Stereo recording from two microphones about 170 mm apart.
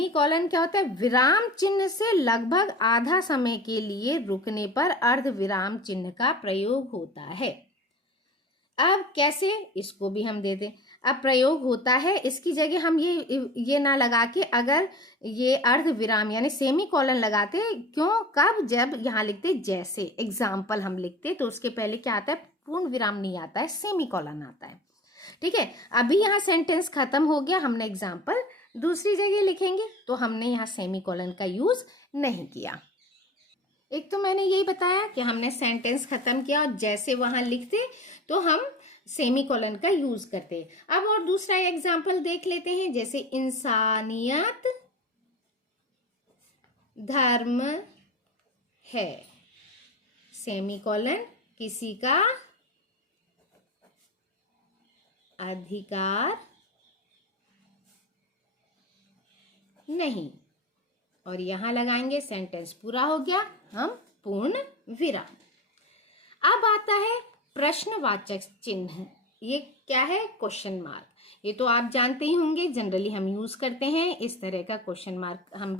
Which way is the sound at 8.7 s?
30° left (ahead or behind).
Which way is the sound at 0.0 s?
30° left (ahead or behind).